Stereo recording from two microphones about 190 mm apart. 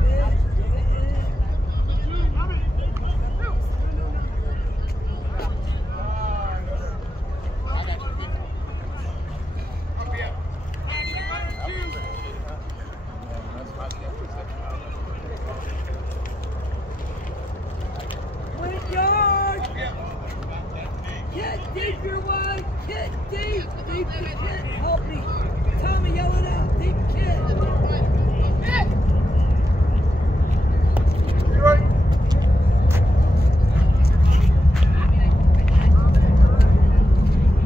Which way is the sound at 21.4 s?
55° left (ahead or behind).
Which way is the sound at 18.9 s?
50° left (ahead or behind).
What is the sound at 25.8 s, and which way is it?
Speech, 55° left (ahead or behind).